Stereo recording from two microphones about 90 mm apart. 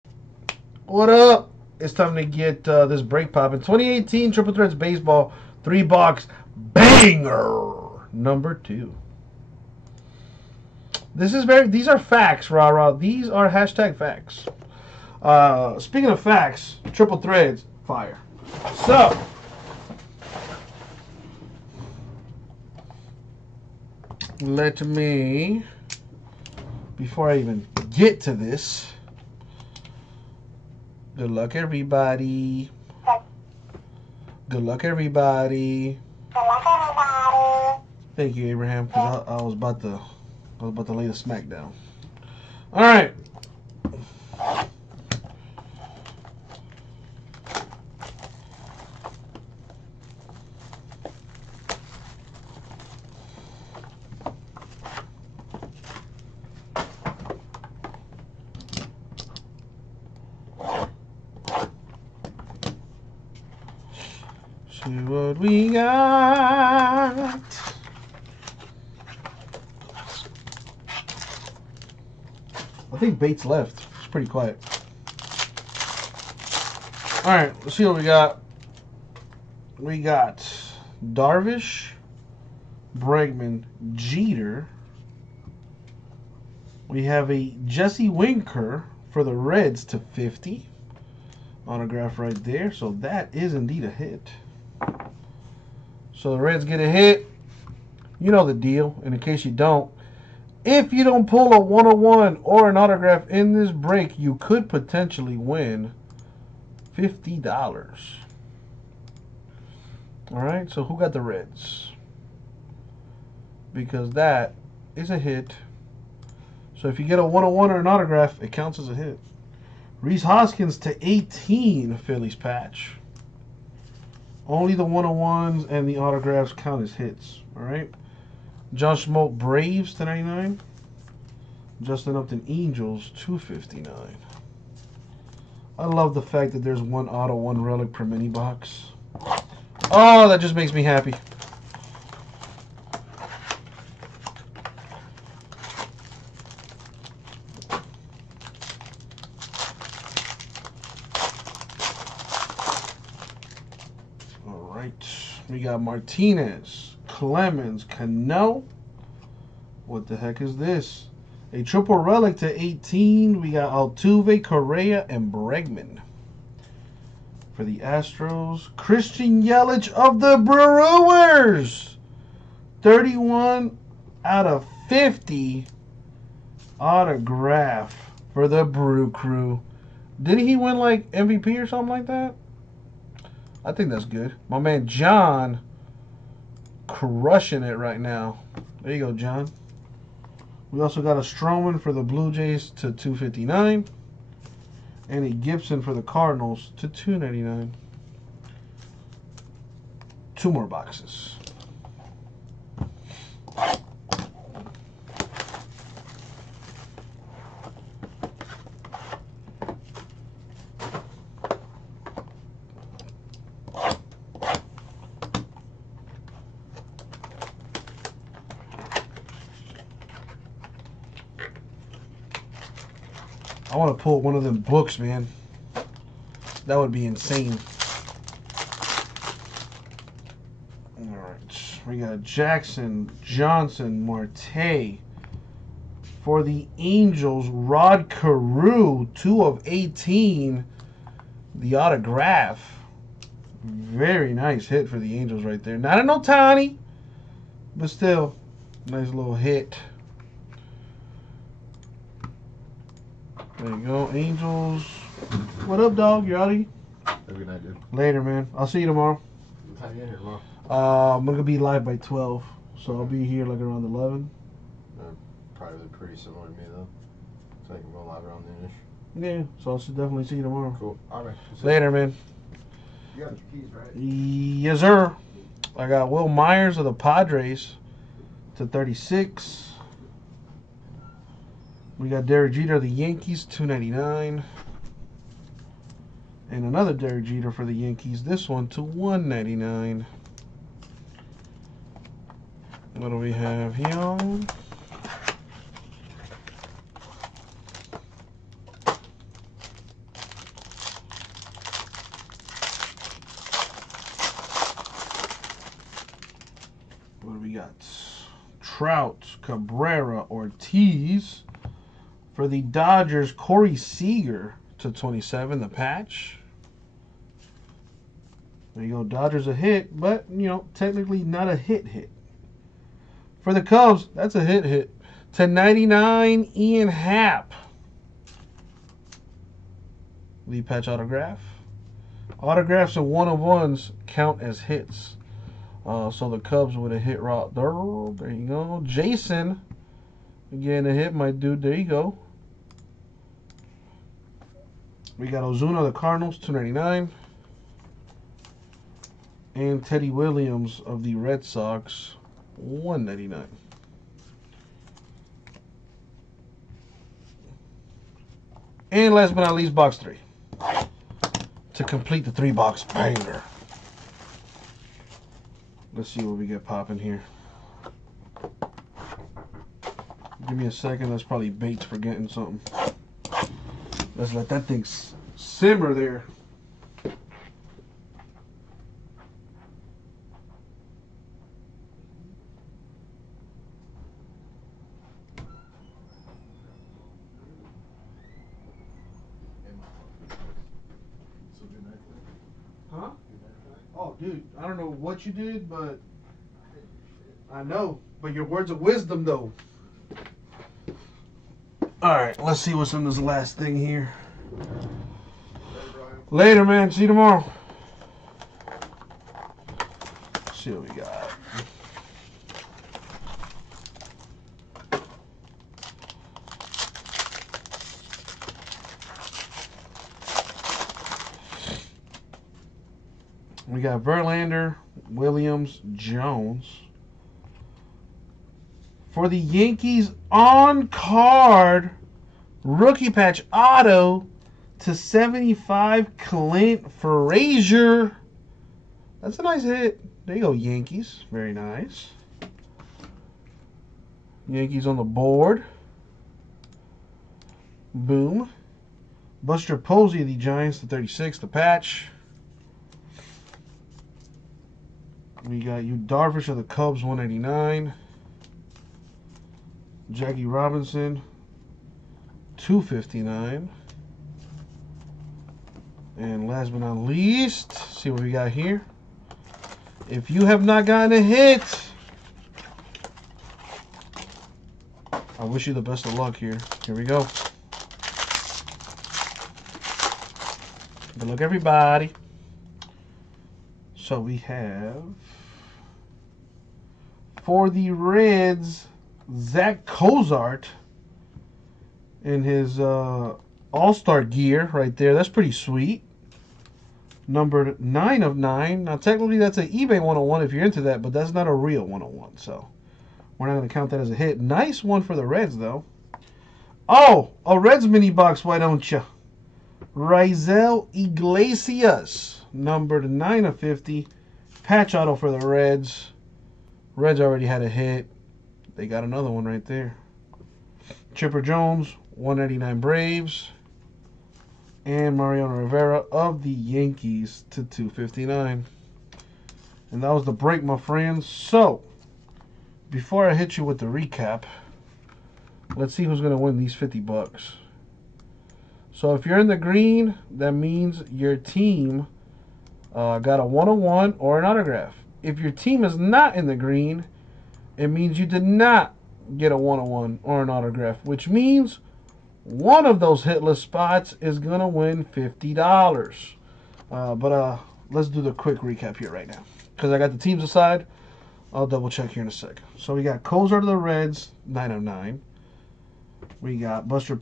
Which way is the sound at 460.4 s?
5° right (ahead or behind).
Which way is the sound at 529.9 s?
Centre (ahead or behind).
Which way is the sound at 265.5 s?
25° right (ahead or behind).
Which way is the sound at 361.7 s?
15° right (ahead or behind).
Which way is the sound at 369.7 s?
5° left (ahead or behind).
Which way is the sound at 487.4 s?
5° right (ahead or behind).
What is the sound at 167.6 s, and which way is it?
Speech, 5° right (ahead or behind).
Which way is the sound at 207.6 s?
5° left (ahead or behind).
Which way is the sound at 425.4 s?
5° right (ahead or behind).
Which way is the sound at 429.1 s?
5° right (ahead or behind).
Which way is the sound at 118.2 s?
5° right (ahead or behind).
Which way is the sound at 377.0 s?
15° right (ahead or behind).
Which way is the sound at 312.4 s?
5° right (ahead or behind).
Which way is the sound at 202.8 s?
10° right (ahead or behind).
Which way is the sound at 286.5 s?
5° right (ahead or behind).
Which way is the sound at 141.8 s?
10° left (ahead or behind).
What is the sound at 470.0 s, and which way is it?
Speech, 5° right (ahead or behind).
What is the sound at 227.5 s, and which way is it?
Crumpling, 5° left (ahead or behind).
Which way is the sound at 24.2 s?
20° right (ahead or behind).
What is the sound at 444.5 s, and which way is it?
Speech, 20° right (ahead or behind).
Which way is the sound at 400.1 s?
15° right (ahead or behind).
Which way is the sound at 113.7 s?
20° right (ahead or behind).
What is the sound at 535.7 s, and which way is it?
Speech, 20° right (ahead or behind).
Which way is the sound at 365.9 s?
5° right (ahead or behind).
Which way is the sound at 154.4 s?
10° right (ahead or behind).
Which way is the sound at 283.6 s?
10° right (ahead or behind).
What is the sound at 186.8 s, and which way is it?
Speech, 15° right (ahead or behind).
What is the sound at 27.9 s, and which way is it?
Speech, 10° right (ahead or behind).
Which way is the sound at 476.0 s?
5° left (ahead or behind).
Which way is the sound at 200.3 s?
5° right (ahead or behind).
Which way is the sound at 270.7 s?
20° right (ahead or behind).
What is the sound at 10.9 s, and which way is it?
Speech, 15° right (ahead or behind).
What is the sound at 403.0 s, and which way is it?
Speech, 25° right (ahead or behind).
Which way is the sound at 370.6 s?
5° right (ahead or behind).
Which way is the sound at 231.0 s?
10° right (ahead or behind).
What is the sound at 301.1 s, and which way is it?
Crumpling, 10° left (ahead or behind).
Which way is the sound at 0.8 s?
20° right (ahead or behind).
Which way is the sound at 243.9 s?
5° right (ahead or behind).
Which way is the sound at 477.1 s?
5° left (ahead or behind).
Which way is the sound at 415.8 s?
Centre (ahead or behind).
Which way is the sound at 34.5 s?
10° right (ahead or behind).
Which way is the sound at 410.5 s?
Centre (ahead or behind).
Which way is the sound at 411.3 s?
10° left (ahead or behind).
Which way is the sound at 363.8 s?
5° left (ahead or behind).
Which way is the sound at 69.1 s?
Centre (ahead or behind).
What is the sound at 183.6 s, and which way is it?
Speech, 15° right (ahead or behind).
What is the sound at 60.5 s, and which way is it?
Filing, 5° left (ahead or behind).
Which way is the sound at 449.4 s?
5° right (ahead or behind).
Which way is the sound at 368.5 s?
5° left (ahead or behind).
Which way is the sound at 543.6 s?
20° right (ahead or behind).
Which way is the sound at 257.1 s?
15° right (ahead or behind).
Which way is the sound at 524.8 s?
5° right (ahead or behind).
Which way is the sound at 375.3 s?
Centre (ahead or behind).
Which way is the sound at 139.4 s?
5° right (ahead or behind).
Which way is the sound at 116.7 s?
15° right (ahead or behind).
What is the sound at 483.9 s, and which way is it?
Speech, 5° right (ahead or behind).